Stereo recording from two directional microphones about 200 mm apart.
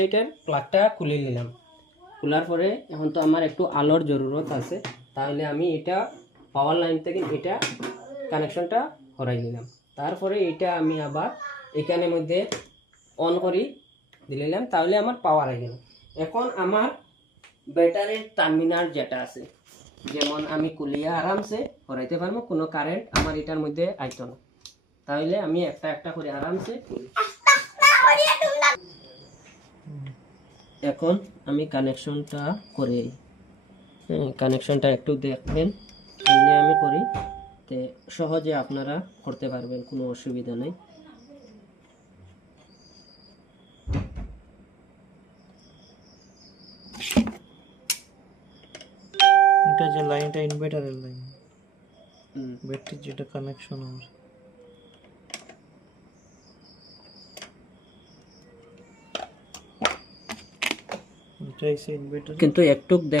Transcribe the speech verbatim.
এটার প্লাগটা খুলে নিলাম। খোলার পরে এখন তো আমার একটু আলোর জরুরত আছে, তাহলে আমি এটা পাওয়ার লাইন থেকে এটা কানেকশনটা হরাই নিলাম। তারপরে এটা আমি আবার এখানের মধ্যে অন করি দিলাম, তাহলে আমার পাওয়ার হয়ে গেল। এখন আমার ব্যাটারির টার্মিনাল যেটা আছে, যেমন আমি কুলিয়া আরামসে হরাইতে পারবো, কোনো কারেন্ট আমার এটার মধ্যে আইতো না। তাহলে আমি একটা একটা করে আরামসে এখন আমি কানেকশনটা করে কানেকশনটা একটু দেখবেন এমনি আমি করি, তে সহজে আপনারা করতে পারবেন, কোনো অসুবিধা নেই। এটা যে লাইনটা ইনভার্টারের লাইন, ব্যাটারি যেটা কানেকশন আমার কিন্তু একটু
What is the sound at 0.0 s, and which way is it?
Speech, 35° left (ahead or behind).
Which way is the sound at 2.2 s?
30° left (ahead or behind).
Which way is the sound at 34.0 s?
30° left (ahead or behind).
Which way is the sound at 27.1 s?
10° left (ahead or behind).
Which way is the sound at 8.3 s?
15° left (ahead or behind).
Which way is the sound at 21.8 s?
15° left (ahead or behind).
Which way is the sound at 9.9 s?
15° left (ahead or behind).